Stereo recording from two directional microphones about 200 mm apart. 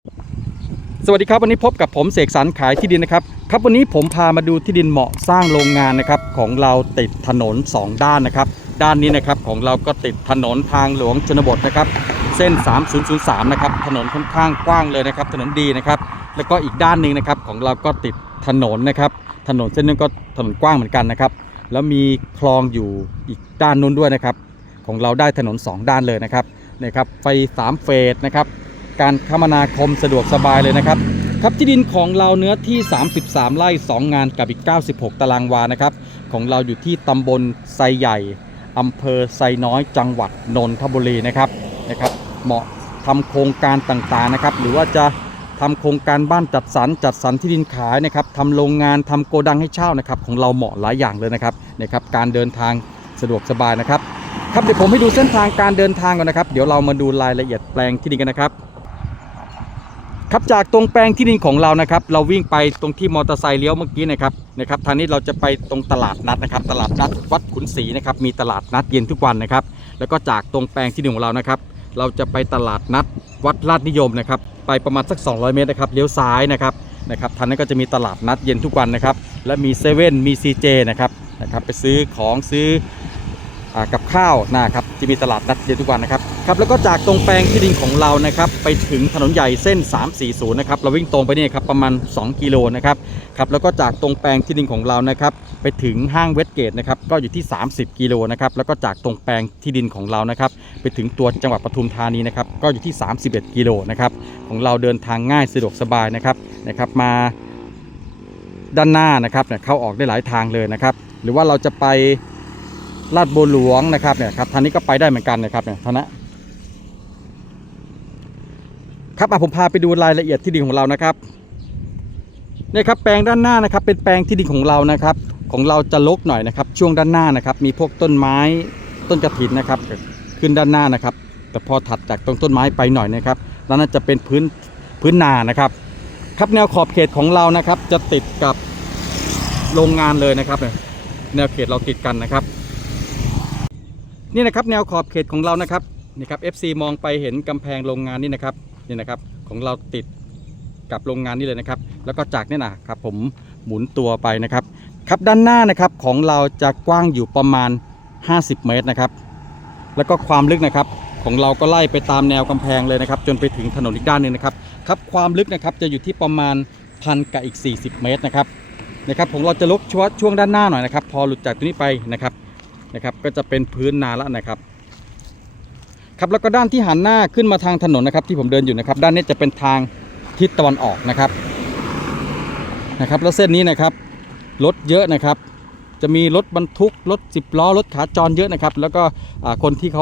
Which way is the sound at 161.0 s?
45° left (ahead or behind).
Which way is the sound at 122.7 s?
10° left (ahead or behind).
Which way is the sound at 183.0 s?
20° left (ahead or behind).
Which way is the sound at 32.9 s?
30° left (ahead or behind).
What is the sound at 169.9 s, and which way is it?
Speech, 10° left (ahead or behind).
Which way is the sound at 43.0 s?
15° left (ahead or behind).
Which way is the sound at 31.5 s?
30° left (ahead or behind).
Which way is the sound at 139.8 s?
10° left (ahead or behind).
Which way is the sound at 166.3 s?
30° left (ahead or behind).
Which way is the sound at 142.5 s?
55° left (ahead or behind).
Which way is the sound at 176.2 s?
5° left (ahead or behind).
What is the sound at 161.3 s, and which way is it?
A man's voice, 30° left (ahead or behind).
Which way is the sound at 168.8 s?
50° left (ahead or behind).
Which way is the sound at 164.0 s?
10° left (ahead or behind).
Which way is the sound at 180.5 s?
25° left (ahead or behind).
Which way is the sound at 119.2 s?
15° left (ahead or behind).